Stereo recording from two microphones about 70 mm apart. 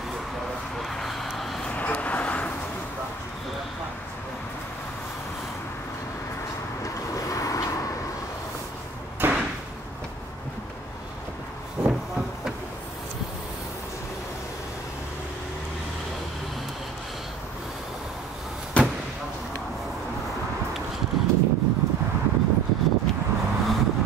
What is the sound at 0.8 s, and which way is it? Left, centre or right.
Vehicle, centre.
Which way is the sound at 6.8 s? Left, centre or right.
Left.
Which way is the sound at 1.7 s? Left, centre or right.
Centre.